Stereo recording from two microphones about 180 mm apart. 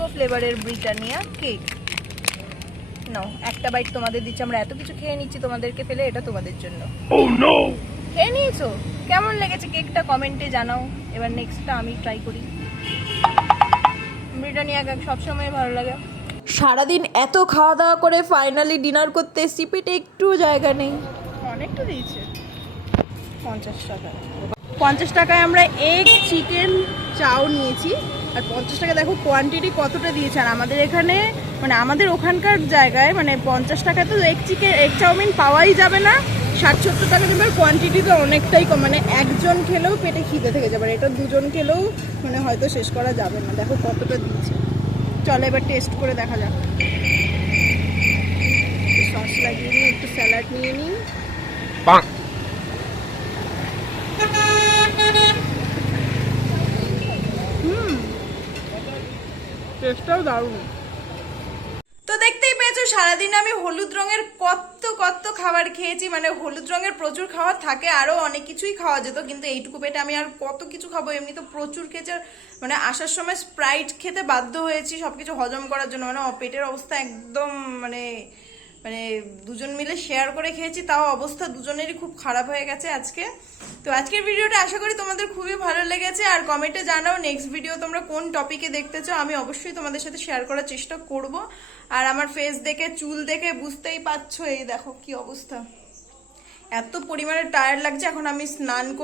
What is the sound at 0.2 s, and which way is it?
Speech, 10° right (ahead or behind).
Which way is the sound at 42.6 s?
35° right (ahead or behind).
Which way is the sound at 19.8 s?
30° right (ahead or behind).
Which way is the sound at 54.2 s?
75° right (ahead or behind).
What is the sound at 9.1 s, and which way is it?
Speech, 5° right (ahead or behind).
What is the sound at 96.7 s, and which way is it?
A woman's voice, 5° left (ahead or behind).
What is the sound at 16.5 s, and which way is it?
A woman's voice, 30° right (ahead or behind).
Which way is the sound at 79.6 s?
Centre (ahead or behind).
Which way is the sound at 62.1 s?
Centre (ahead or behind).